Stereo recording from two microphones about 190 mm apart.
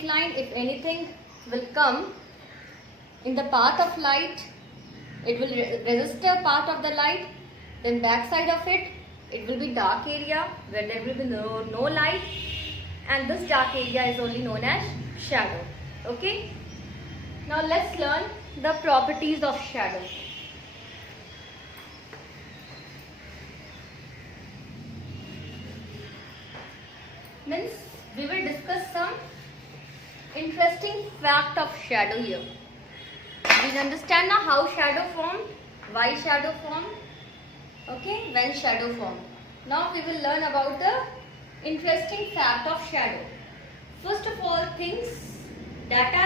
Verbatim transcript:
line, if anything will come in the path of light, it will re register part of the light, then back side of it, it will be dark area where there will be no, no light, and this dark area is only known as shadow. Okay. Now let's learn the properties of shadow. Means we will discuss some interesting fact of shadow here. We understand now how shadow formed, why shadow formed, okay, when shadow formed. Now we will learn about the interesting fact of shadow. First of all, things that are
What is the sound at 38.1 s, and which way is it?
A woman's voice, 20° left (ahead or behind).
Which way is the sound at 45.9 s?
30° left (ahead or behind).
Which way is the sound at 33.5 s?
Centre (ahead or behind).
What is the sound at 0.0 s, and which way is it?
A woman's voice, 20° right (ahead or behind).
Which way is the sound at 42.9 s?
30° left (ahead or behind).